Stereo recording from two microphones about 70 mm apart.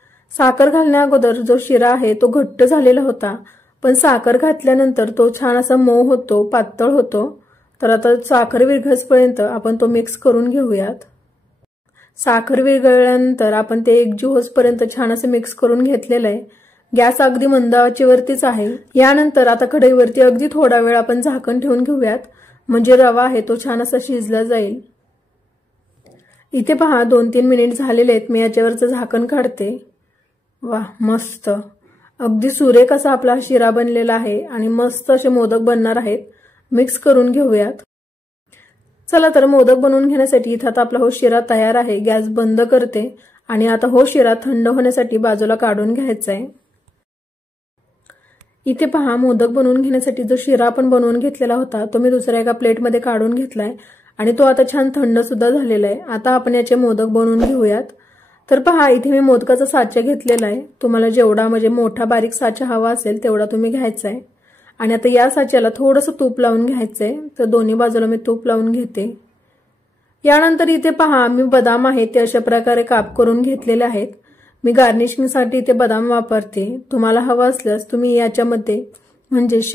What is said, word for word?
साखर घालण्या अगोदर जो शिरा आहे तो घट्ट झालेला होता, पण साखर घातल्यानंतर तो छान असा मऊ होतो, पातळ होतो। तर आता साखर विरघळेपर्यंत आपण तो मिक्स करून घेऊयात। साखर विरघळल्यानंतर आपण ते एकजीव होईपर्यंत छान असं मिक्स करून घेतलेलं आहे। गॅस अगदी मंद आचेवरतीच आहे। यानंतर आता कढईवरती अगदी थोडा वेळ आपण झाकण ठेवून घेऊयात, म्हणजे रवा आहे तो छान असा शिजला जाईल। इथे पहा दोन तीन मिनिट झालेले आहेत। मी याच्यावरचं झाकण काढते। वाह, मस्त अगदी सुरेख असा आपला शिरा बनलेला आहे आणि मस्त असे मोदक बनणार आहेत। मिक्स करून घेऊयात। चला तर मोदक बनवून घेण्यासाठी इथे आता आपला हो शिरा तयार आहे। गॅस बंद करते आणि आता हो शिरा थंड होण्यासाठी बाजूला काढून घ्यायचा आहे। इथे पहा मोदक बनवून घेण्यासाठी जो शिरा आपण बनवून घेतलेला होता तो मी दुसऱ्या एका प्लेटमध्ये काढून घेतलाय आणि तो आता छान थंड सुद्धा झालेला आहे। आता आपण याचे मोदक बनवून घेऊयात। तर पहा इथे मी मोदकाचा साचा घेतलेला आहे। तुम्हाला जेवढा म्हणजे मोठा बारीक साचा हवा असेल तेवढा तुम्ही घ्यायचा आहे आणि आता या साच्याला थोडंसं तूप लावून घ्यायचंय। तर दोन्ही बाजूला मी तूप लावून घेते। यानंतर इथे पहा मी बदाम आहे ते अशा प्रकारे काप करून घेतलेले आहेत। मी गार्निशिंगसाठी इथे बदाम वापरते। तुम्हाला हवा असल्यास तुम्ही याच्यामध्ये म्हणजे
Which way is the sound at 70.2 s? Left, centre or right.
Left.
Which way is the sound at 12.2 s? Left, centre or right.
Left.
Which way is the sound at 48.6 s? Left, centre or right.
Left.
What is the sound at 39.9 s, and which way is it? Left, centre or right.
A woman's voice, left.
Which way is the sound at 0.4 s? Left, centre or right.
Left.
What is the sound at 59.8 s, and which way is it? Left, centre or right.
A woman's voice, left.